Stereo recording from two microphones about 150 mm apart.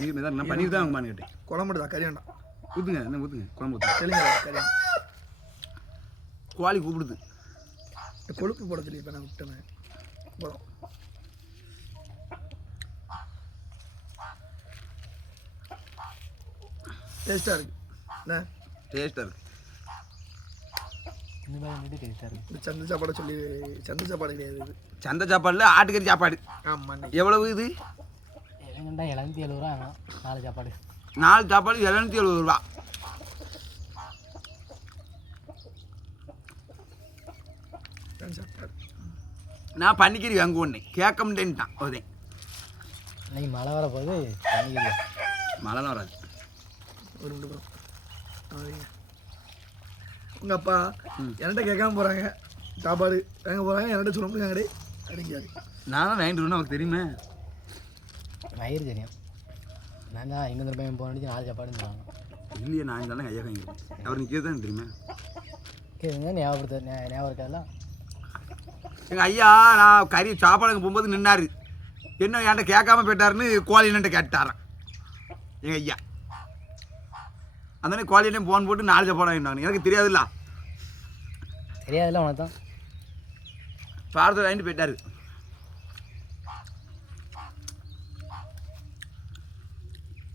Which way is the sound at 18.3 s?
25° right (ahead or behind).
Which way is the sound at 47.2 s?
20° right (ahead or behind).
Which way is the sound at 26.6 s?
25° right (ahead or behind).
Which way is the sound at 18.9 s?
Centre (ahead or behind).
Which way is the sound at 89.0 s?
20° right (ahead or behind).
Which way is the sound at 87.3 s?
20° right (ahead or behind).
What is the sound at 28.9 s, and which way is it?
Speech, 55° left (ahead or behind).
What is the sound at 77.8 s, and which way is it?
A man's voice, 10° left (ahead or behind).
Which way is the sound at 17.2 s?
25° right (ahead or behind).